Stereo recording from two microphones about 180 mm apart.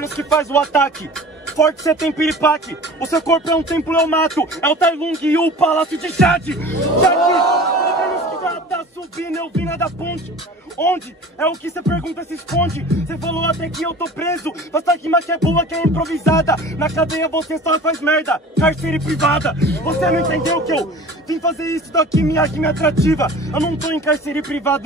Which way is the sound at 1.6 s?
15° left (ahead or behind).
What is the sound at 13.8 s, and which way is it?
Speech, 15° left (ahead or behind).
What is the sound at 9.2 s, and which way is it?
Speech, 15° left (ahead or behind).